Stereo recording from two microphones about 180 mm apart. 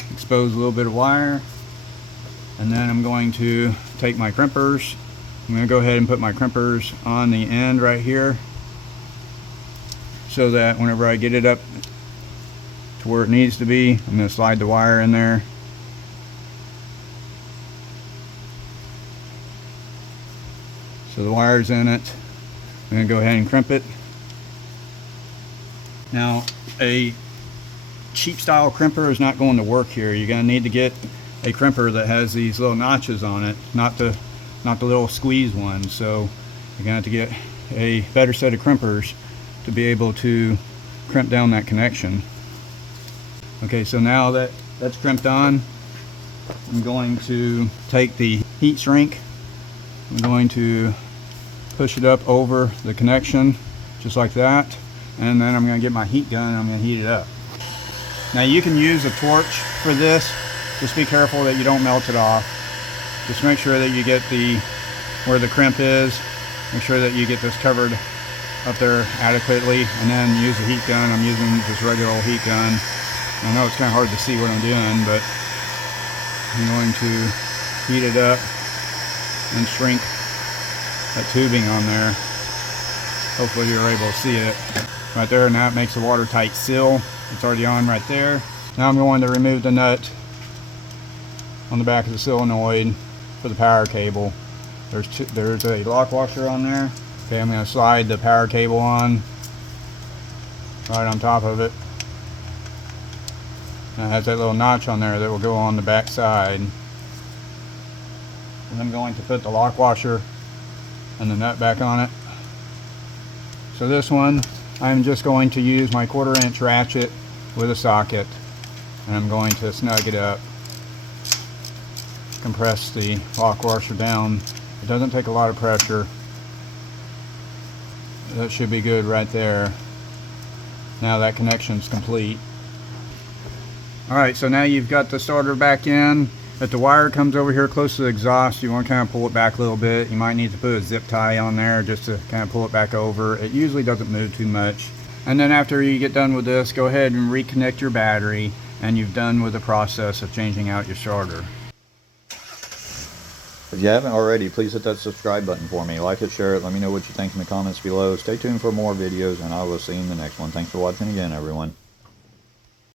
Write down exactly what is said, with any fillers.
expose a little bit of wire, and then I'm going to take my crimpers. I'm going to go ahead and put my crimpers on the end right here, so that whenever I get it up to where it needs to be, I'm going to slide the wire in there. So the wire's in it. I'm going to go ahead and crimp it. Now, a cheap style crimper is not going to work here. You're going to need to get a crimper that has these little notches on it, not the not the little squeeze ones. So you're going to have to get a better set of crimpers to be able to crimp down that connection. Okay, so now that that's crimped on, I'm going to take the heat shrink. I'm going to push it up over the connection just like that, and then I'm going to get my heat gun and I'm going to heat it up. Now you can use a torch for this. Just be careful that you don't melt it off. Just make sure that you get the where the crimp is. Make sure that you get this covered up there adequately, and then use the heat gun. I'm using this regular old heat gun. I know it's kind of hard to see what I'm doing, but I'm going to heat it up and shrink that tubing on there. Hopefully you're able to see it right there. Now it makes a watertight seal. It's already on right there. Now I'm going to remove the nut on the back of the solenoid for the power cable. There's two, there's a lock washer on there. Okay, I'm going to slide the power cable on right on top of it. And it has that little notch on there that will go on the back side. And I'm going to put the lock washer and the nut back on it. So this one, I'm just going to use my quarter inch ratchet with a socket, and I'm going to snug it up, compress the lock washer down. It doesn't take a lot of pressure. That should be good right there. Now that connection's complete. Alright, so now you've got the starter back in. If the wire comes over here close to the exhaust, you want to kind of pull it back a little bit. You might need to put a zip tie on there just to kind of pull it back over. It usually doesn't move too much. And then after you get done with this, go ahead and reconnect your battery, and you've done with the process of changing out your starter. If you haven't already, please hit that subscribe button for me. Like it, share it, let me know what you think in the comments below. Stay tuned for more videos, and I will see you in the next one. Thanks for watching again, everyone.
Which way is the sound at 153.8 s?
20° right (ahead or behind).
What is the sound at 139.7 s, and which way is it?
Speech, 15° left (ahead or behind).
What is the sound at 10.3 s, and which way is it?
Speech, 45° left (ahead or behind).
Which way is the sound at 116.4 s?
25° left (ahead or behind).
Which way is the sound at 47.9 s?
40° left (ahead or behind).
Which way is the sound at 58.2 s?
30° left (ahead or behind).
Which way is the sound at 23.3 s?
50° left (ahead or behind).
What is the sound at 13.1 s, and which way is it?
Speech, 45° left (ahead or behind).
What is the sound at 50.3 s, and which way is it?
Speech, 40° left (ahead or behind).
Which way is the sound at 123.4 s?
35° left (ahead or behind).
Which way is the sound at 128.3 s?
30° left (ahead or behind).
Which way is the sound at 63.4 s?
40° left (ahead or behind).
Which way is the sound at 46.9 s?
20° left (ahead or behind).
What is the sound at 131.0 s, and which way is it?
Speech, 25° left (ahead or behind).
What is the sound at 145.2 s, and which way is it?
Speech, 5° left (ahead or behind).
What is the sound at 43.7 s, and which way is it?
Speech, 45° left (ahead or behind).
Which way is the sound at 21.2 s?
45° left (ahead or behind).